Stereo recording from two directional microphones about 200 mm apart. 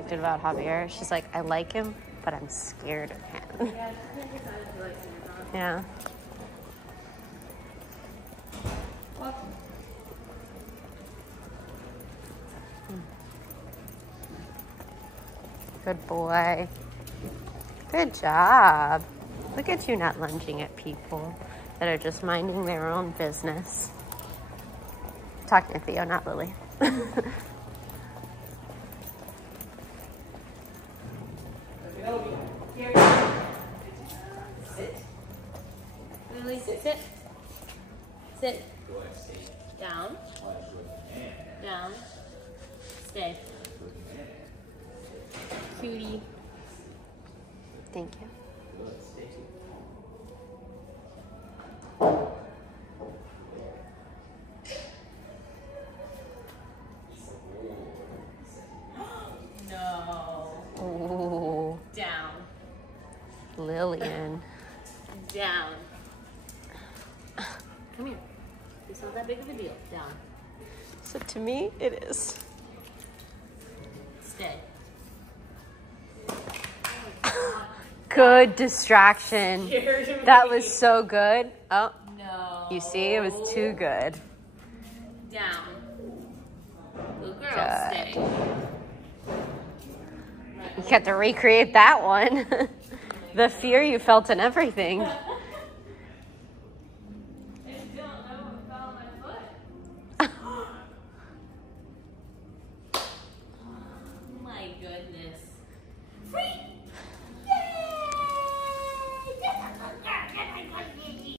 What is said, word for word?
about Javier. She's like, I like him, but I'm scared of him. Yeah, she's excited to like Santa. Yeah. Well. Good boy. Good job. Look at you not lunging at people that are just minding their own business. Talking to Theo, not Lily. Lily, sit, sit. Sit. Down. Down. Stay. Cutie. Thank you. No. Ooh. Down. Lillian. Down. Come here. It's not that big of a deal. Down. So to me, it is. Stay. Good distraction. That was so good. Oh. No. You see, it was too good. Down. Good girl, good. Stay. You had to recreate that one. The fear you felt and everything. I don't know what fell on my foot. My goodness. Free!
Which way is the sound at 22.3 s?
10° left (ahead or behind).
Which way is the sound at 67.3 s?
5° left (ahead or behind).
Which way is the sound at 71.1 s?
5° left (ahead or behind).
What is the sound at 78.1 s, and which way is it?
A woman's voice, 5° left (ahead or behind).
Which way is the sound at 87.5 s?
15° left (ahead or behind).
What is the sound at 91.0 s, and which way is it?
A woman's voice, centre (ahead or behind).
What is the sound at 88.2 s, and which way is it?
Speech, 25° left (ahead or behind).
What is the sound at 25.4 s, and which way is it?
A woman's voice, 15° left (ahead or behind).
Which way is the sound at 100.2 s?
5° left (ahead or behind).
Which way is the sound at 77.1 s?
5° left (ahead or behind).